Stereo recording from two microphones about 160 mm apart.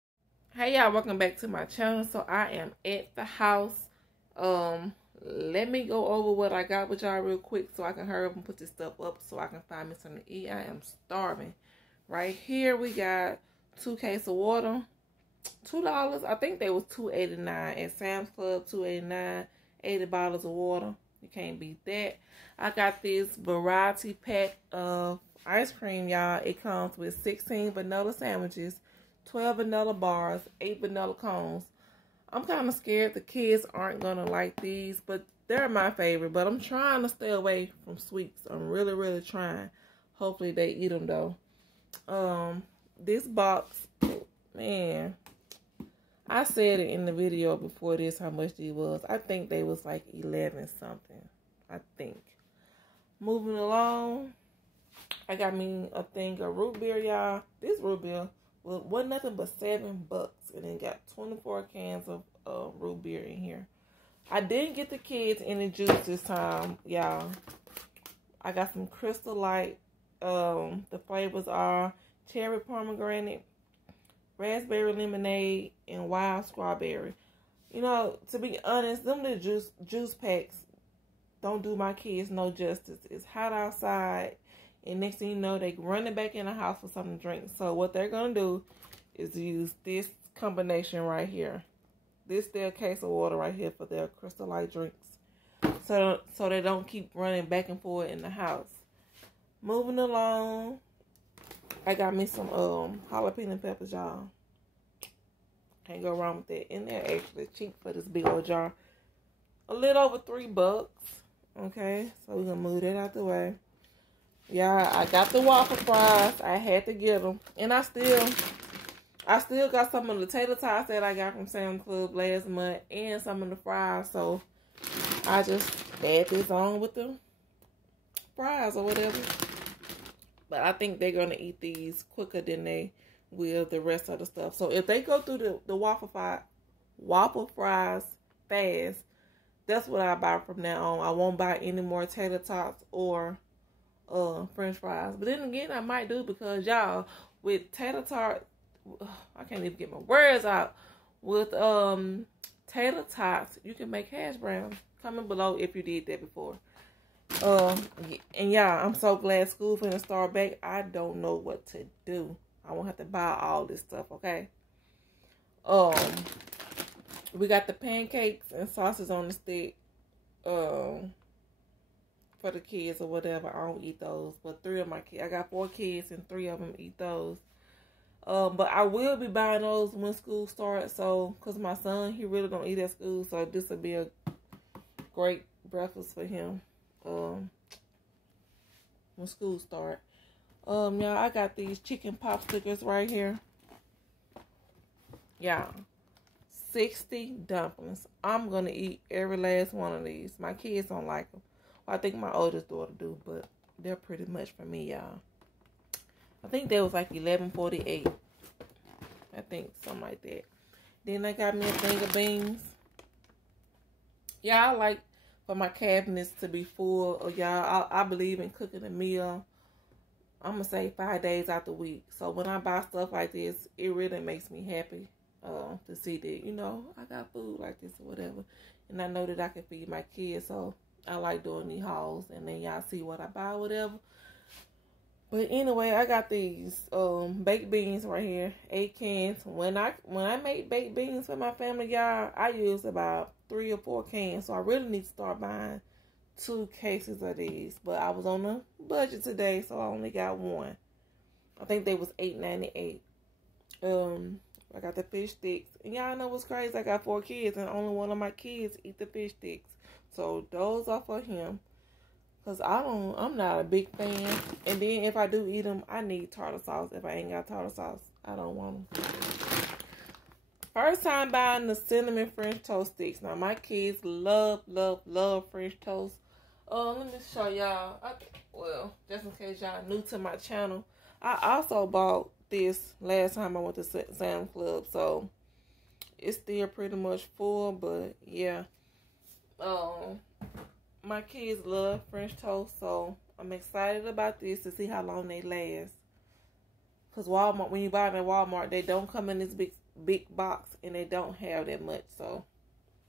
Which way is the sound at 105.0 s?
10° right (ahead or behind).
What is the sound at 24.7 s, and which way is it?
Speech, 15° right (ahead or behind).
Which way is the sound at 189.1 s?
30° left (ahead or behind).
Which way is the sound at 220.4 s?
20° right (ahead or behind).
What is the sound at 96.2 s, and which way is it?
Speech, centre (ahead or behind).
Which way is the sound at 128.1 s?
40° right (ahead or behind).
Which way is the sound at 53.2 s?
10° right (ahead or behind).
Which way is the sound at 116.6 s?
20° right (ahead or behind).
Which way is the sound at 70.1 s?
15° right (ahead or behind).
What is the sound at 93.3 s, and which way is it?
Speech, 10° right (ahead or behind).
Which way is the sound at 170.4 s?
30° right (ahead or behind).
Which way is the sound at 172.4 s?
30° right (ahead or behind).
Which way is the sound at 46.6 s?
25° right (ahead or behind).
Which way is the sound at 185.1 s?
30° right (ahead or behind).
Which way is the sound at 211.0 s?
20° right (ahead or behind).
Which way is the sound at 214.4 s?
25° right (ahead or behind).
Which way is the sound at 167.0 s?
25° right (ahead or behind).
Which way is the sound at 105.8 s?
10° right (ahead or behind).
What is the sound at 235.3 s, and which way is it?
A woman's voice, 30° right (ahead or behind).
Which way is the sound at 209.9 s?
Centre (ahead or behind).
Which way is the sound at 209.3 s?
Centre (ahead or behind).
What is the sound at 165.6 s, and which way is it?
Speech, 20° right (ahead or behind).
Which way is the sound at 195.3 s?
10° left (ahead or behind).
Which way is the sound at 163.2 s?
15° right (ahead or behind).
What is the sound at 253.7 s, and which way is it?
Speech, 30° right (ahead or behind).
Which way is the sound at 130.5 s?
45° right (ahead or behind).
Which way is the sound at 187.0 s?
10° right (ahead or behind).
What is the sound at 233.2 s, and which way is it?
A woman's voice, 25° right (ahead or behind).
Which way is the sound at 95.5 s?
15° right (ahead or behind).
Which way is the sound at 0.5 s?
Centre (ahead or behind).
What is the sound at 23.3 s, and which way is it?
Speech, centre (ahead or behind).